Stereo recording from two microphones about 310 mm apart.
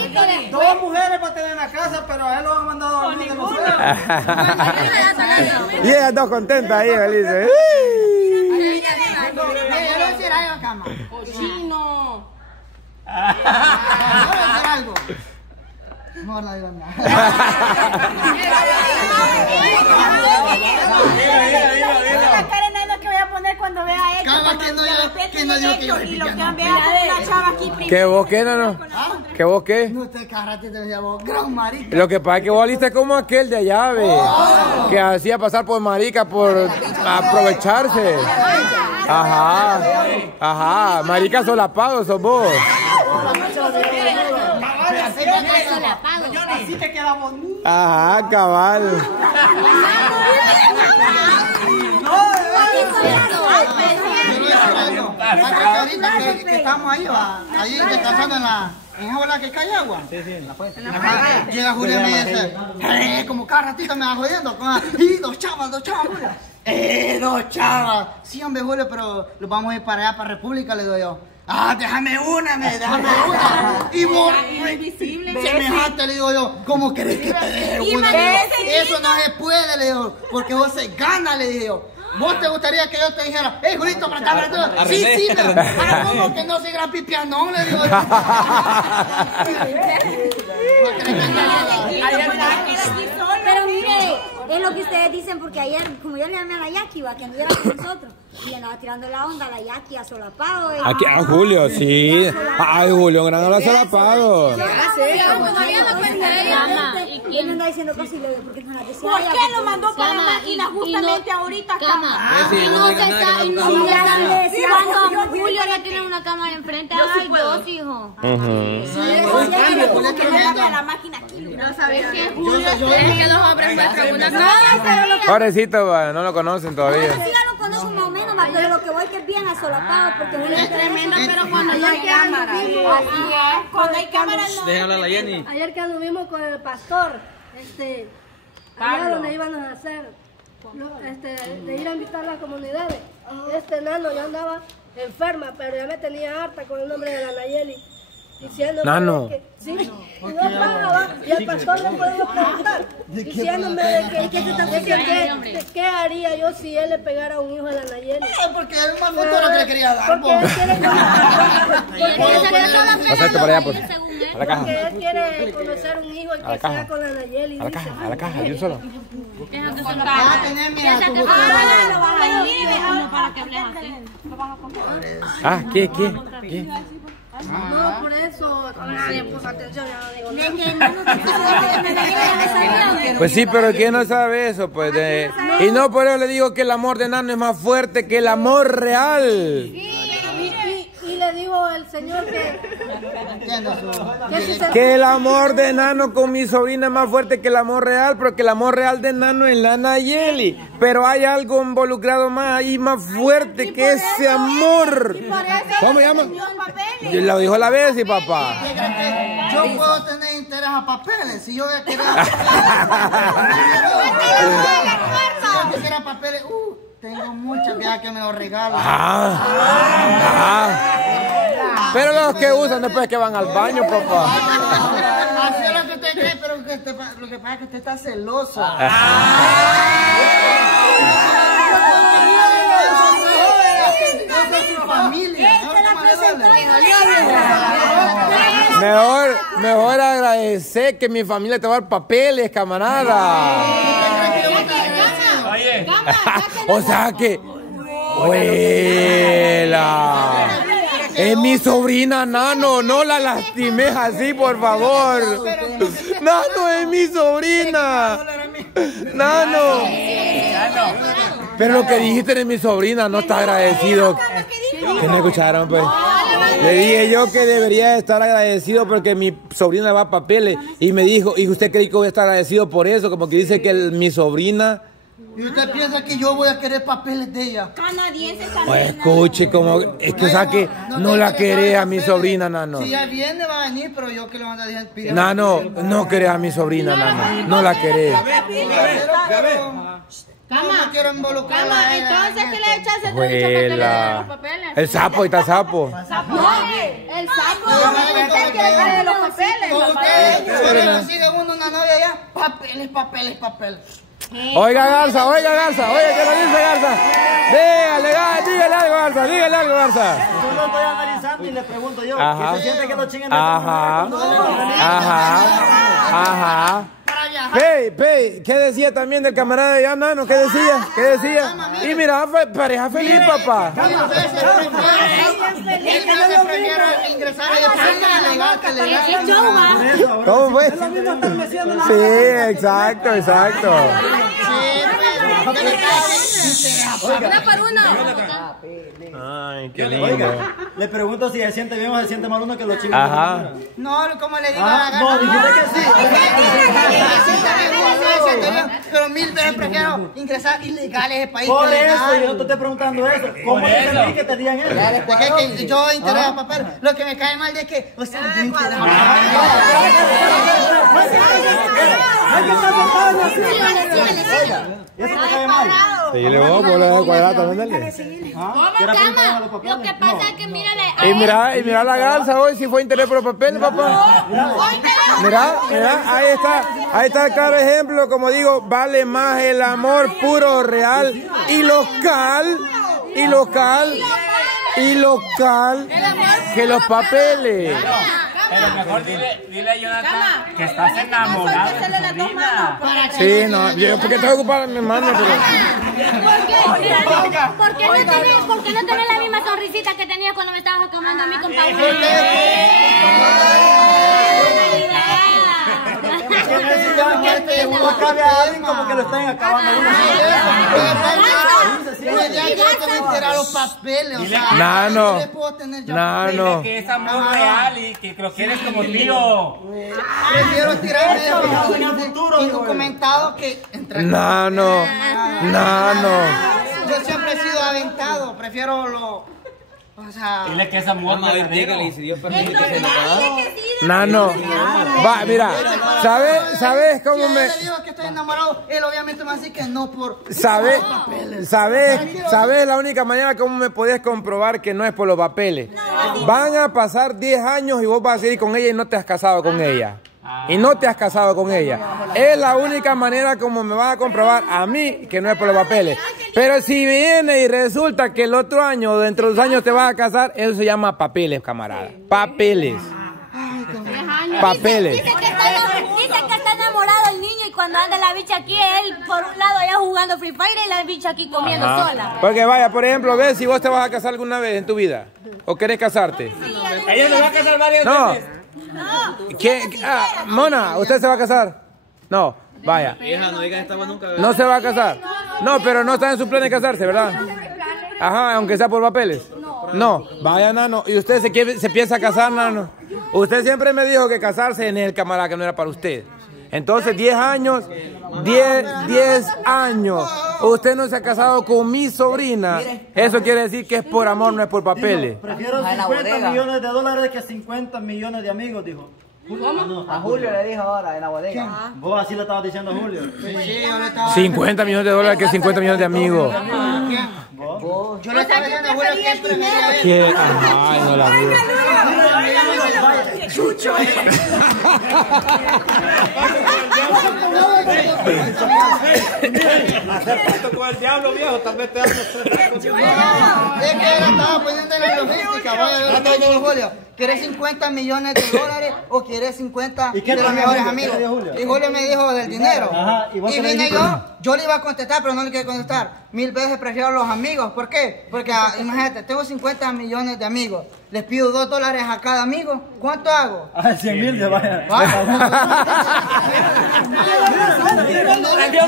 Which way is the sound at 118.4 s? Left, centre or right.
Centre.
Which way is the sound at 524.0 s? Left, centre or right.
Right.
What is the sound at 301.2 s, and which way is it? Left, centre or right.
A man's voice, centre.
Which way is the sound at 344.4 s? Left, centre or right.
Centre.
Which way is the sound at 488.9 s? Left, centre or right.
Centre.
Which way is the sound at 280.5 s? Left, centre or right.
Centre.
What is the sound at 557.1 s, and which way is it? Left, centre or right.
Speech, left.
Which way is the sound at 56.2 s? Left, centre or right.
Centre.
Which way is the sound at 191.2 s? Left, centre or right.
Centre.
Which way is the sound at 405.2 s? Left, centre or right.
Right.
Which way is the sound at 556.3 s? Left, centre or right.
Right.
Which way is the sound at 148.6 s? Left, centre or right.
Centre.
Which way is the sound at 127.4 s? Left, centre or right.
Right.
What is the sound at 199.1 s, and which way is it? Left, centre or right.
A man's voice, right.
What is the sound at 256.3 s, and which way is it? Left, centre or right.
Speech, centre.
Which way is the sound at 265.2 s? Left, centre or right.
Centre.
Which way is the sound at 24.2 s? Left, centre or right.
Left.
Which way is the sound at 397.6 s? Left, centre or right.
Right.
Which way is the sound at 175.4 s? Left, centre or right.
Centre.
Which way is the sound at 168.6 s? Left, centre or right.
Centre.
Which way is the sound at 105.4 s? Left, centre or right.
Left.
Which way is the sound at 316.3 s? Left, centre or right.
Centre.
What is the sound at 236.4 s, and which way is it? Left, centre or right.
Chatter, right.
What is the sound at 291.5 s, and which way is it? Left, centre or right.
A man's voice, centre.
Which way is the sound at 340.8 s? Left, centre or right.
Centre.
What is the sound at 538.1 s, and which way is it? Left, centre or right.
Speech, left.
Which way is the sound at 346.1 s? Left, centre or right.
Right.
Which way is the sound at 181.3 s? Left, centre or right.
Left.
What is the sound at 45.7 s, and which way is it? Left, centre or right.
Chatter, right.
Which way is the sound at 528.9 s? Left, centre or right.
Centre.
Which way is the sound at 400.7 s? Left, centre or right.
Right.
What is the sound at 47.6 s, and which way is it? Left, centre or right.
Speech, centre.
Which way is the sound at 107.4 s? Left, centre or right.
Centre.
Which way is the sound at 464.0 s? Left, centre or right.
Right.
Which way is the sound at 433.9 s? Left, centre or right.
Centre.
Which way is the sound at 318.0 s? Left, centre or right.
Centre.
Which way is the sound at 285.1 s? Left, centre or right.
Centre.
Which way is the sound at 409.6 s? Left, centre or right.
Right.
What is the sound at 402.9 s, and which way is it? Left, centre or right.
Crowd, right.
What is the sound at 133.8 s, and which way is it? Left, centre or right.
A woman's voice, centre.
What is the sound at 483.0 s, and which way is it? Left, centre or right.
Speech, left.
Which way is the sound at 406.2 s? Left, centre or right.
Right.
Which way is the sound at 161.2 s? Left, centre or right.
Centre.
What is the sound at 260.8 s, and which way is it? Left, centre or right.
Chatter, right.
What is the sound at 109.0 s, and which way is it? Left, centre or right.
Speech, centre.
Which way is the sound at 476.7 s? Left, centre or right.
Left.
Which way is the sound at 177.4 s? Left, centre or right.
Centre.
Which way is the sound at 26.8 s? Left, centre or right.
Centre.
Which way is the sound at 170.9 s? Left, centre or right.
Right.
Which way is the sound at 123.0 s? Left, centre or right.
Left.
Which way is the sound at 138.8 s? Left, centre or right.
Centre.